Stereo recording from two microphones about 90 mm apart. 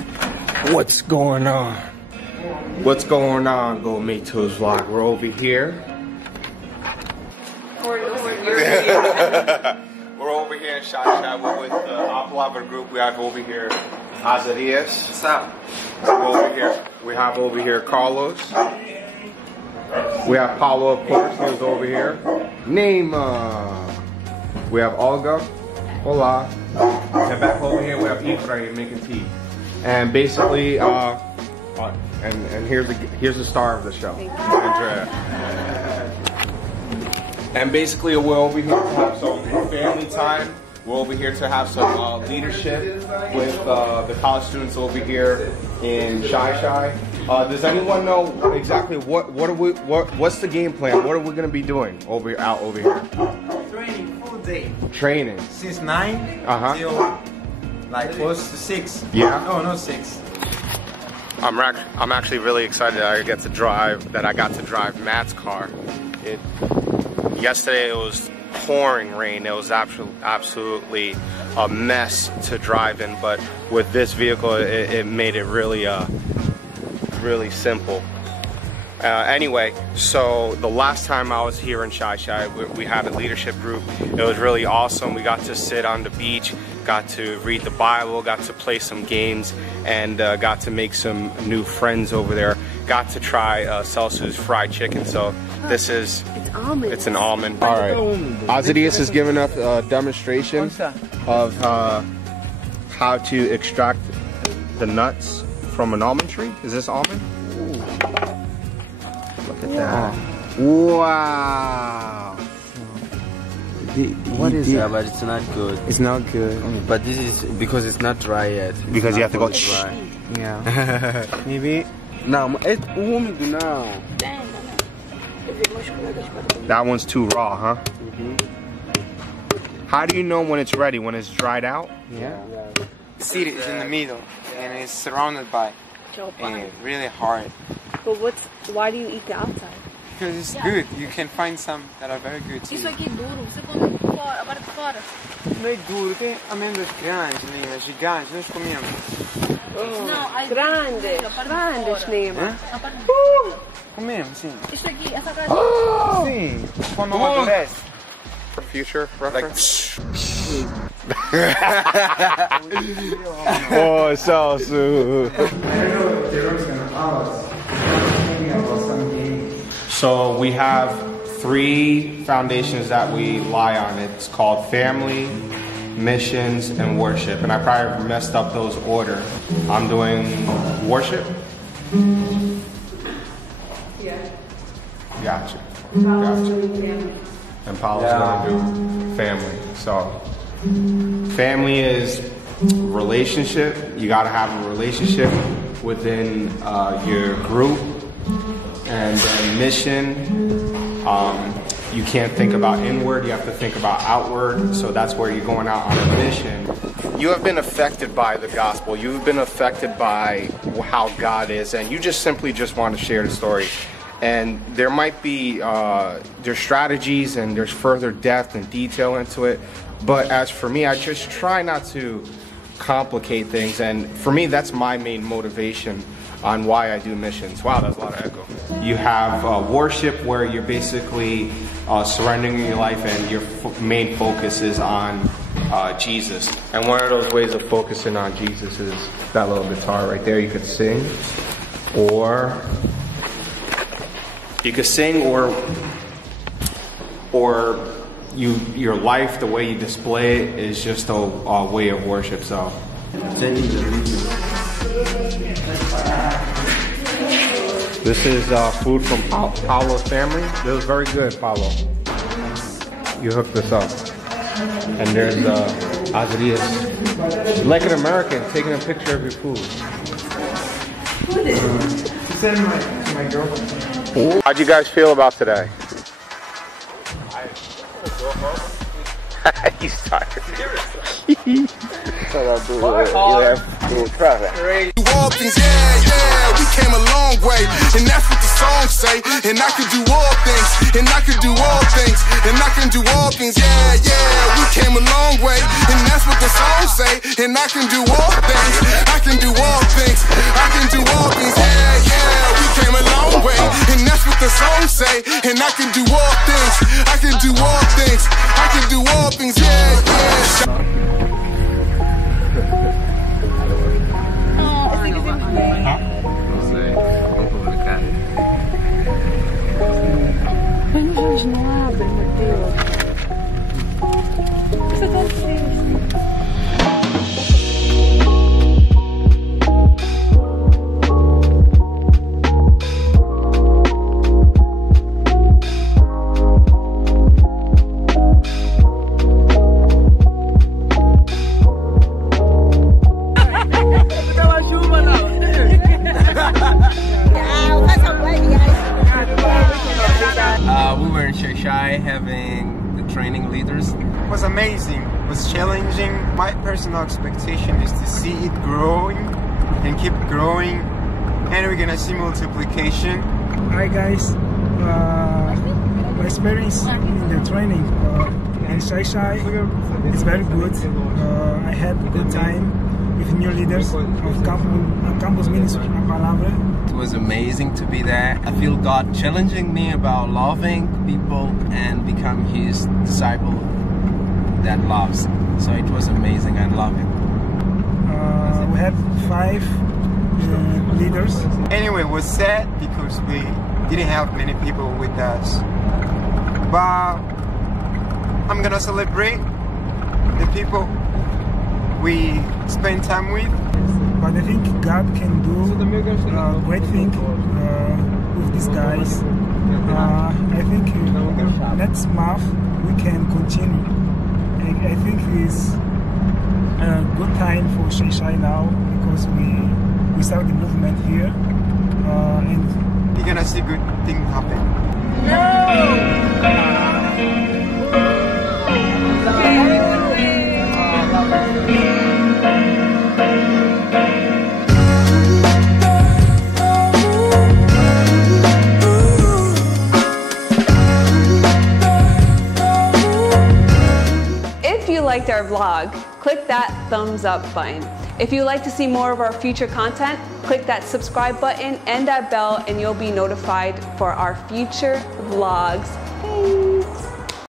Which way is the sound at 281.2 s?
10° right (ahead or behind).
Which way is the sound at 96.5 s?
20° right (ahead or behind).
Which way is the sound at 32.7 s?
20° right (ahead or behind).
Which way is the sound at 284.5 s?
Centre (ahead or behind).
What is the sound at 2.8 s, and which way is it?
Speech, 15° right (ahead or behind).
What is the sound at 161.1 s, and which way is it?
Speech, 10° right (ahead or behind).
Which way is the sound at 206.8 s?
10° right (ahead or behind).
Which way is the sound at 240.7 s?
15° right (ahead or behind).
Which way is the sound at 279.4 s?
5° right (ahead or behind).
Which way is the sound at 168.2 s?
20° left (ahead or behind).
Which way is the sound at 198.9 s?
20° left (ahead or behind).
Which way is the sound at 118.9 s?
15° right (ahead or behind).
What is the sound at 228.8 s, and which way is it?
A man's voice, 10° left (ahead or behind).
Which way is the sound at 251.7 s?
5° left (ahead or behind).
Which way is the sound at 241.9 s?
20° left (ahead or behind).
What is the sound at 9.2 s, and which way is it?
Chuckle, 10° right (ahead or behind).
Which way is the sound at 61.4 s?
20° right (ahead or behind).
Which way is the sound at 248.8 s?
Centre (ahead or behind).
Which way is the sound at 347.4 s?
5° left (ahead or behind).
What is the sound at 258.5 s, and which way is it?
A man's voice, centre (ahead or behind).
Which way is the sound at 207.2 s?
Centre (ahead or behind).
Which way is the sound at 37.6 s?
15° left (ahead or behind).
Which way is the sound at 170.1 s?
5° right (ahead or behind).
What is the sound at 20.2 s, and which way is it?
Speech, 15° right (ahead or behind).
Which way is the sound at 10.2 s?
5° left (ahead or behind).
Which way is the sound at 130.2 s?
10° right (ahead or behind).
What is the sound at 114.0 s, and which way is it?
Speech, 20° right (ahead or behind).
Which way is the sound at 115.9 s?
25° right (ahead or behind).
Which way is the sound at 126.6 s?
10° right (ahead or behind).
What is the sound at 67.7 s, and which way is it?
Speech, 5° left (ahead or behind).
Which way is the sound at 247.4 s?
10° right (ahead or behind).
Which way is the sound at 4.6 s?
20° left (ahead or behind).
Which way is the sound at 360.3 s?
10° right (ahead or behind).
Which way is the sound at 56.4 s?
15° right (ahead or behind).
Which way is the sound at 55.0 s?
15° right (ahead or behind).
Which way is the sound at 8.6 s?
5° right (ahead or behind).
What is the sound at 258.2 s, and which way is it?
Speech, 15° right (ahead or behind).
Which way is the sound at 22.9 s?
15° right (ahead or behind).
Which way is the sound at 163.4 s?
Centre (ahead or behind).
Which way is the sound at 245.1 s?
20° right (ahead or behind).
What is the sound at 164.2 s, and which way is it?
A man's voice, 10° left (ahead or behind).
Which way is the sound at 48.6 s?
20° left (ahead or behind).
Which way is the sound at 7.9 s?
15° right (ahead or behind).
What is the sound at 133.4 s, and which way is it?
Speech, 20° left (ahead or behind).